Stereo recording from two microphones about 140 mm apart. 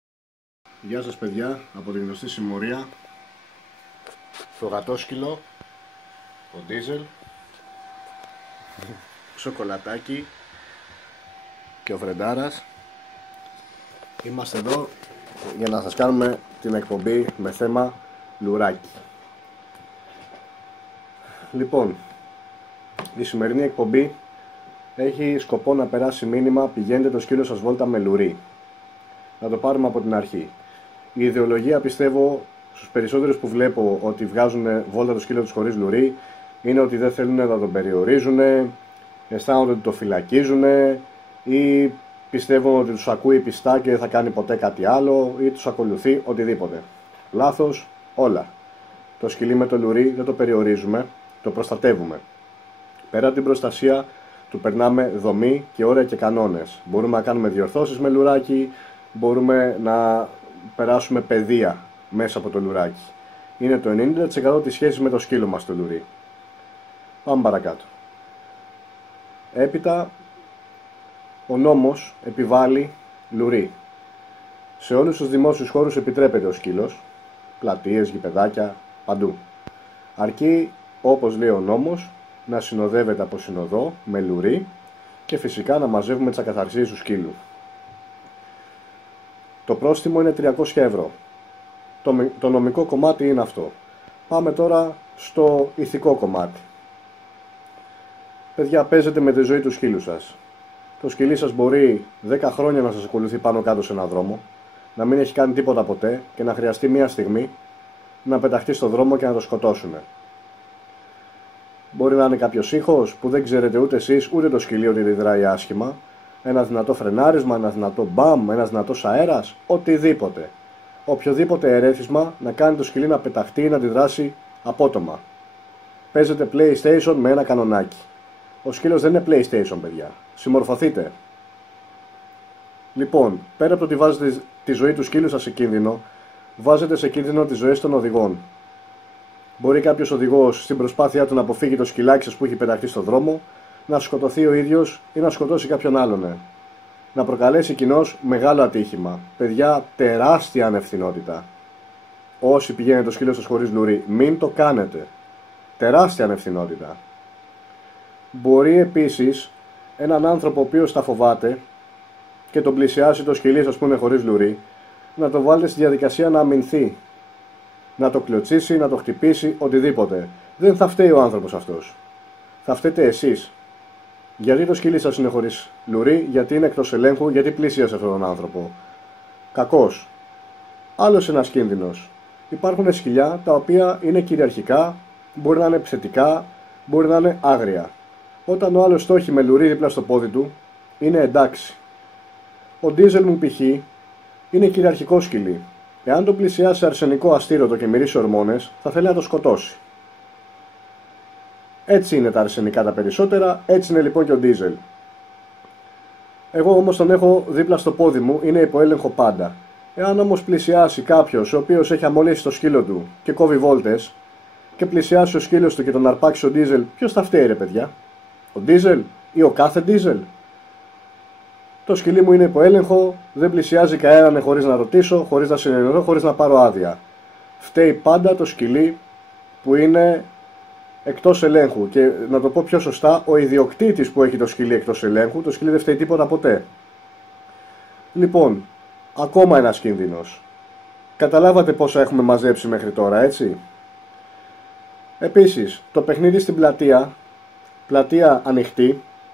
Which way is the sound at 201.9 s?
15° left (ahead or behind).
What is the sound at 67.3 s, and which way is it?
Speech, 15° left (ahead or behind).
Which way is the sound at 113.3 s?
15° left (ahead or behind).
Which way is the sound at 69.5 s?
15° left (ahead or behind).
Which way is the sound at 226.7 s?
20° left (ahead or behind).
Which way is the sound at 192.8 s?
15° left (ahead or behind).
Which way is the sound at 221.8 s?
15° left (ahead or behind).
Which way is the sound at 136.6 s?
15° left (ahead or behind).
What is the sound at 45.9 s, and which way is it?
Speech, 20° left (ahead or behind).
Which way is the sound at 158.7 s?
15° left (ahead or behind).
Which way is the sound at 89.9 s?
15° left (ahead or behind).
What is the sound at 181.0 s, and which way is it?
Speech, 15° left (ahead or behind).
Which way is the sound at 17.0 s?
15° left (ahead or behind).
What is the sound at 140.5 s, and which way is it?
Speech, 20° left (ahead or behind).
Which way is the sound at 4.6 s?
10° right (ahead or behind).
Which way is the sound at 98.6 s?
20° left (ahead or behind).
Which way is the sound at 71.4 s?
15° left (ahead or behind).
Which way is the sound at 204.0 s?
15° left (ahead or behind).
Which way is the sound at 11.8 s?
20° left (ahead or behind).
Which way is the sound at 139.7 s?
15° left (ahead or behind).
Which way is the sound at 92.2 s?
10° left (ahead or behind).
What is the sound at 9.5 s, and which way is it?
Speech, 10° right (ahead or behind).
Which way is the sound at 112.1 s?
15° left (ahead or behind).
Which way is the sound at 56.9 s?
Centre (ahead or behind).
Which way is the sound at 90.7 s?
15° left (ahead or behind).